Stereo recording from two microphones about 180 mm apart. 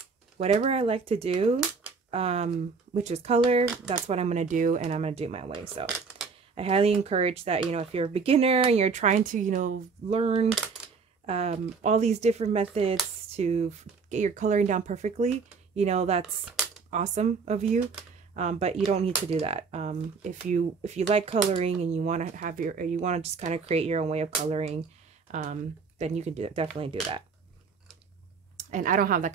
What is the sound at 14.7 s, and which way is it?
Speech, 45° right (ahead or behind).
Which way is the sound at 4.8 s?
35° right (ahead or behind).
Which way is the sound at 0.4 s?
35° right (ahead or behind).